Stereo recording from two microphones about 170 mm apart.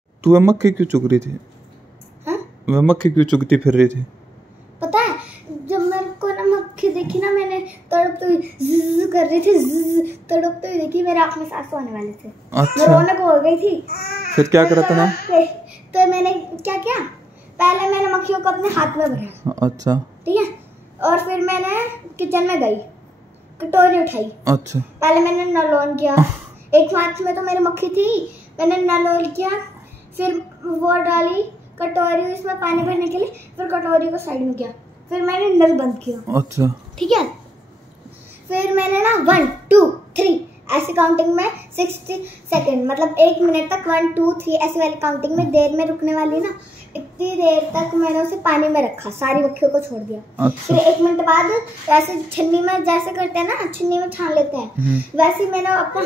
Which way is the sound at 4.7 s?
10° right (ahead or behind).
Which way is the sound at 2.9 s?
10° left (ahead or behind).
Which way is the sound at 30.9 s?
15° right (ahead or behind).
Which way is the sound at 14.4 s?
15° right (ahead or behind).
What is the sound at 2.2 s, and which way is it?
Babbling, 10° right (ahead or behind).